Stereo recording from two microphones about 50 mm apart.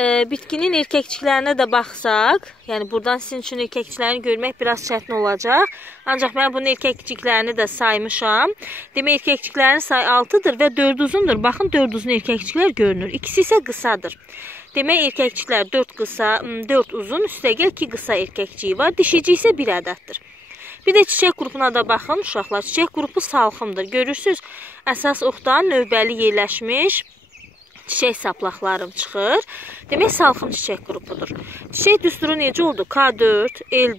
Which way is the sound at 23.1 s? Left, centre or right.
Right.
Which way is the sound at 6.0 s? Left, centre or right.
Right.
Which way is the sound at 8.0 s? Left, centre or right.
Right.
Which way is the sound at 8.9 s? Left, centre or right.
Right.